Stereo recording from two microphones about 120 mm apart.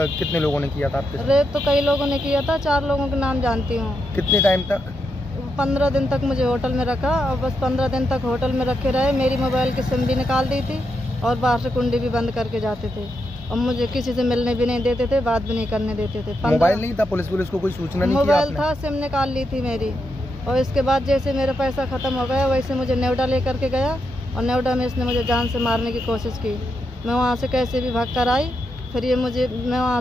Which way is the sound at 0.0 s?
15° left (ahead or behind).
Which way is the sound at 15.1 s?
10° right (ahead or behind).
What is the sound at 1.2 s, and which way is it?
Speech, 10° right (ahead or behind).